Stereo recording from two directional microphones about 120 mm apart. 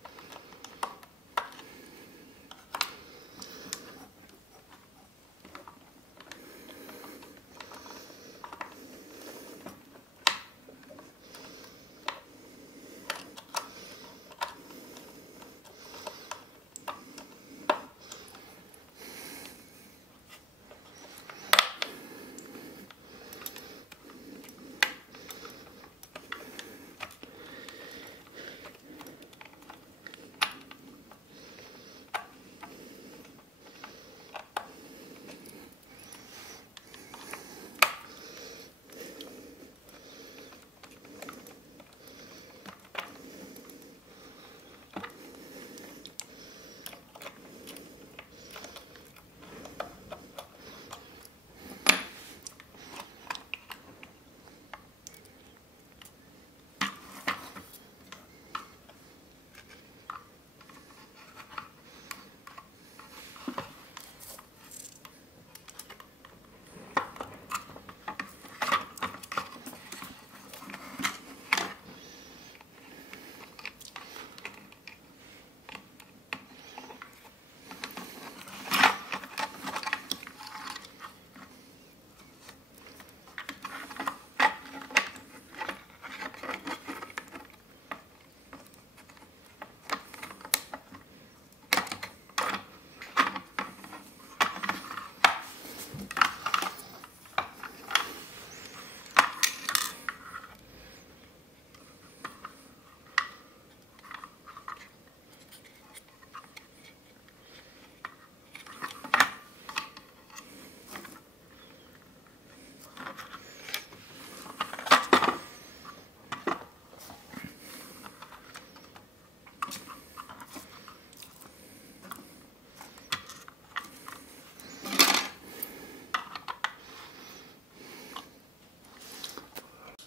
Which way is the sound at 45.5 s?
35° right (ahead or behind).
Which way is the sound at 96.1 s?
5° right (ahead or behind).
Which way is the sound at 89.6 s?
5° right (ahead or behind).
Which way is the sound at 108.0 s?
Centre (ahead or behind).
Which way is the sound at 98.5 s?
20° right (ahead or behind).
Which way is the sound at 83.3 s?
Centre (ahead or behind).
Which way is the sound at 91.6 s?
Centre (ahead or behind).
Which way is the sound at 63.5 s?
5° right (ahead or behind).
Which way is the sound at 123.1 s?
Centre (ahead or behind).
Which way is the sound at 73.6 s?
5° left (ahead or behind).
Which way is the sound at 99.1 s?
Centre (ahead or behind).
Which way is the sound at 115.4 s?
20° right (ahead or behind).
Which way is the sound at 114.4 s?
5° left (ahead or behind).